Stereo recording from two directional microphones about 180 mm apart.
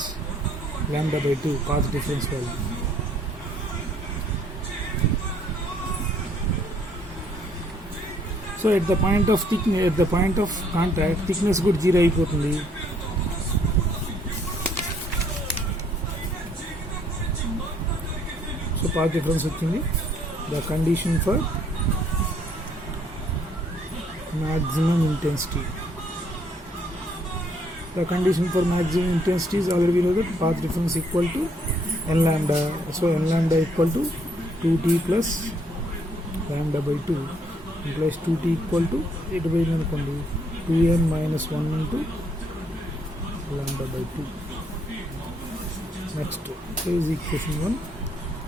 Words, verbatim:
lambda by two cos difference value. So at the point of thickness, at the point of contact, thickness good zero అయిపోతుంది. So path difference వచ్చింది. The condition for maximum intensity. The condition for maximum intensity is already we know that path difference equal to n lambda. So n lambda equal to two t plus lambda by two implies two t equal to it by two n minus one into lambda by two. Next is equation one.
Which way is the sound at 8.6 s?
10° right (ahead or behind).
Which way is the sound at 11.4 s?
15° right (ahead or behind).